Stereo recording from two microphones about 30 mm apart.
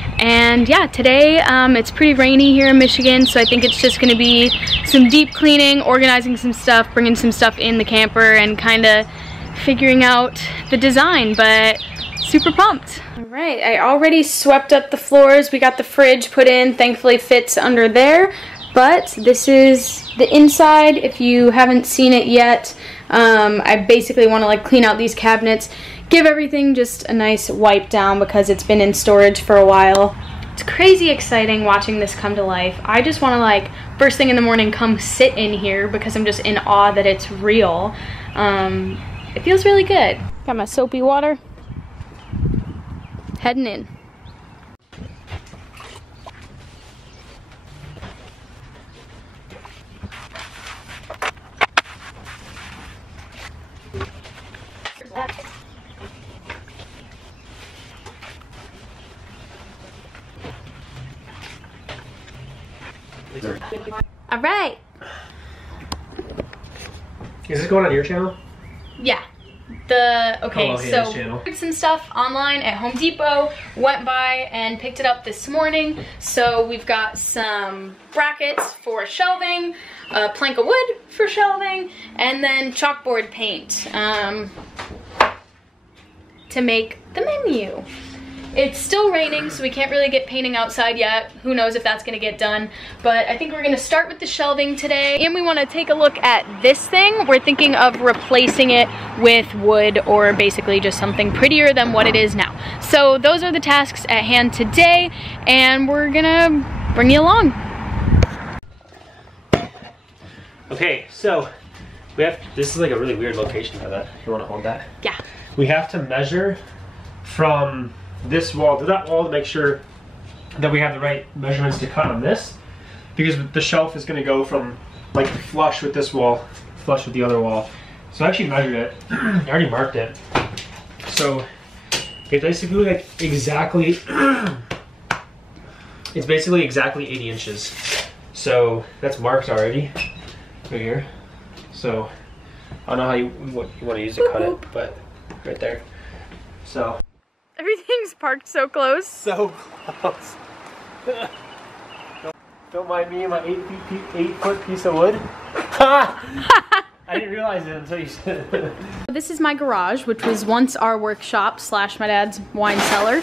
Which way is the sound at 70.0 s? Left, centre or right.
Centre.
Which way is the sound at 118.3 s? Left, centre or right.
Centre.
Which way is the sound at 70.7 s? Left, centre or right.
Centre.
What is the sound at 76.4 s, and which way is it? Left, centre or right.
A woman's voice, centre.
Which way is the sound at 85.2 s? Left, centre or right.
Left.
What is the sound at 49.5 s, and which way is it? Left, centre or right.
Music, centre.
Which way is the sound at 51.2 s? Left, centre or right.
Centre.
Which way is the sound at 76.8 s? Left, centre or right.
Right.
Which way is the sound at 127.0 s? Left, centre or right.
Centre.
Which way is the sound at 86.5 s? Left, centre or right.
Centre.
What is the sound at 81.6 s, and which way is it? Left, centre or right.
A woman's voice, centre.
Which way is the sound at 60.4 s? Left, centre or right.
Centre.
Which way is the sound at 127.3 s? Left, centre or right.
Centre.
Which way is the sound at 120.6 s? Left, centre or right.
Centre.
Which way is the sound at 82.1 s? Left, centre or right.
Right.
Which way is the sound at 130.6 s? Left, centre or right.
Centre.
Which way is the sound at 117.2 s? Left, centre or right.
Centre.